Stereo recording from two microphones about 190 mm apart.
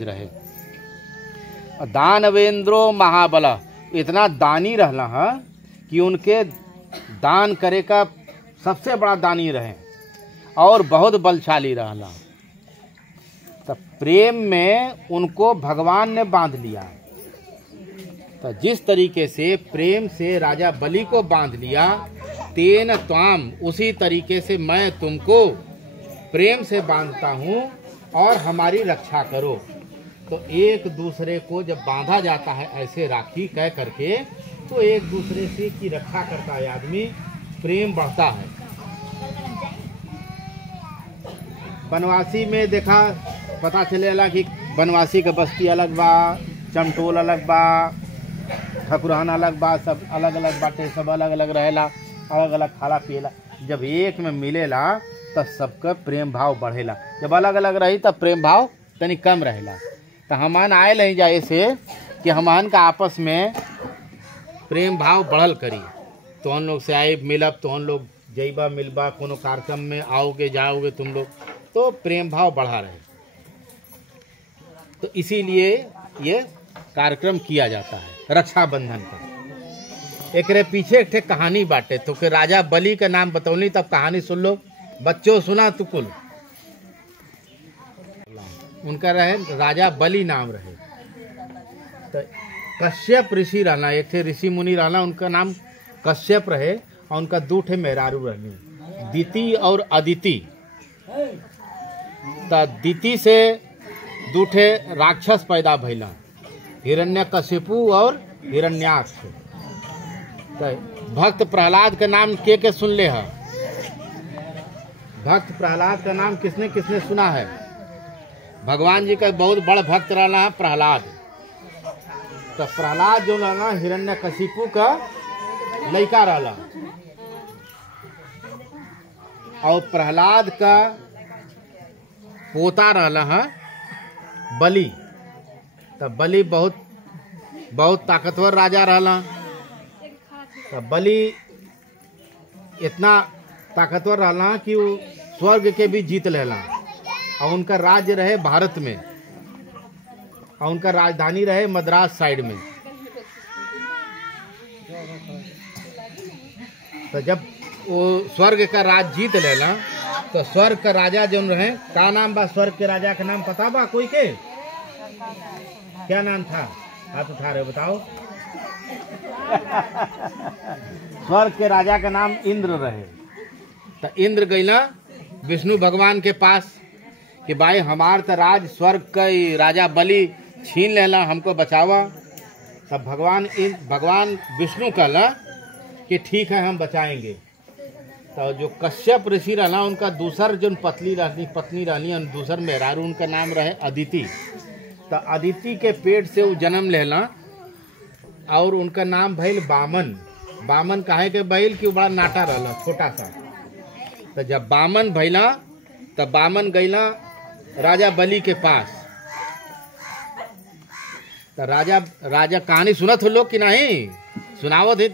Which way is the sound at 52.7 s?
20° left (ahead or behind).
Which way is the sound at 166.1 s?
50° right (ahead or behind).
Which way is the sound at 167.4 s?
50° right (ahead or behind).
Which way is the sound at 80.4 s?
60° right (ahead or behind).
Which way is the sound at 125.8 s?
40° right (ahead or behind).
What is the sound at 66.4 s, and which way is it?
Speech, 45° right (ahead or behind).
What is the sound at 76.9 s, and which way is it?
Speech, 60° right (ahead or behind).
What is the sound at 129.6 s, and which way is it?
A man's voice, 45° right (ahead or behind).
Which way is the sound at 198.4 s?
60° right (ahead or behind).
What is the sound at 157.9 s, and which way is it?
Speech, 55° right (ahead or behind).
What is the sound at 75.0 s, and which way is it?
Speech, 55° right (ahead or behind).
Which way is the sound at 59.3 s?
50° left (ahead or behind).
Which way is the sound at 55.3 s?
20° left (ahead or behind).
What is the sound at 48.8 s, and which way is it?
Speech, 20° left (ahead or behind).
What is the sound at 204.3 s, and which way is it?
Speech, 65° right (ahead or behind).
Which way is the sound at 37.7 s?
40° right (ahead or behind).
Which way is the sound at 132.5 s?
55° right (ahead or behind).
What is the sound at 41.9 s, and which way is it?
A woman's voice, 60° right (ahead or behind).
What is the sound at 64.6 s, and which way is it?
Speech, 60° right (ahead or behind).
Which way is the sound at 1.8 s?
5° left (ahead or behind).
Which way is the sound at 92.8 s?
60° right (ahead or behind).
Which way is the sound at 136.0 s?
45° right (ahead or behind).